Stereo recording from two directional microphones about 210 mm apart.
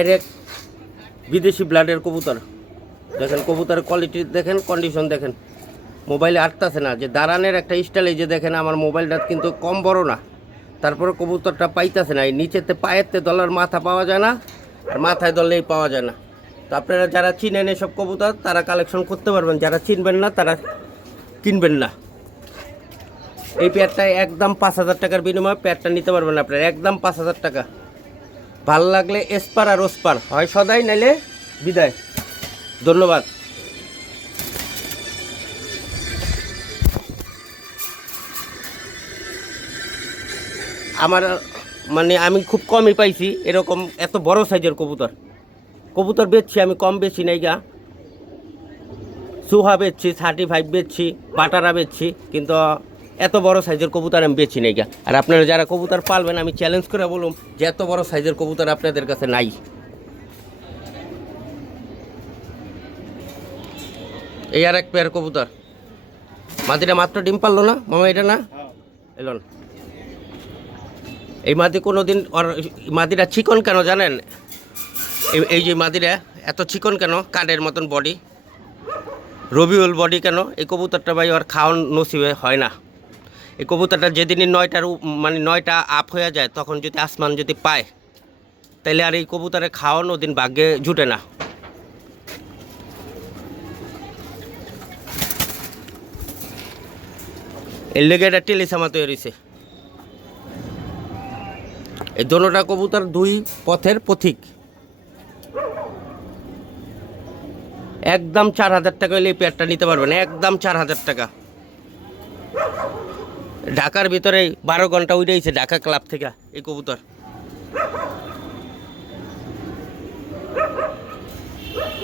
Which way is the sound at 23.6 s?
Centre (ahead or behind).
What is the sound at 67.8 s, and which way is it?
Speech, 45° right (ahead or behind).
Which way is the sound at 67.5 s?
25° right (ahead or behind).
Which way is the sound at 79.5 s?
Centre (ahead or behind).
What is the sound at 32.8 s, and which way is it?
Speech, 5° right (ahead or behind).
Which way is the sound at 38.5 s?
10° left (ahead or behind).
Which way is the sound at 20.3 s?
10° left (ahead or behind).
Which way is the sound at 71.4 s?
5° right (ahead or behind).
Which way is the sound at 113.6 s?
Centre (ahead or behind).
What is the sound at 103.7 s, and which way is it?
Speech, 35° right (ahead or behind).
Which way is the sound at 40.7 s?
15° left (ahead or behind).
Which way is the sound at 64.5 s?
Centre (ahead or behind).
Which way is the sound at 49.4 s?
5° right (ahead or behind).